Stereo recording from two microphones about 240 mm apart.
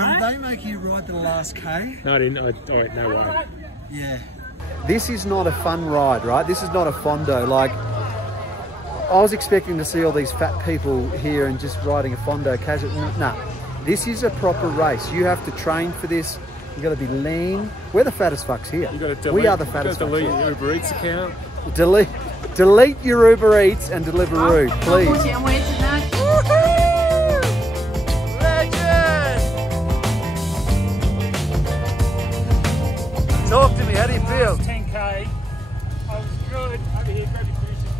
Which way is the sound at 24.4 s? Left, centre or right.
Centre.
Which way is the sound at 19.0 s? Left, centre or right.
Centre.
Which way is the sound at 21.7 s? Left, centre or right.
Centre.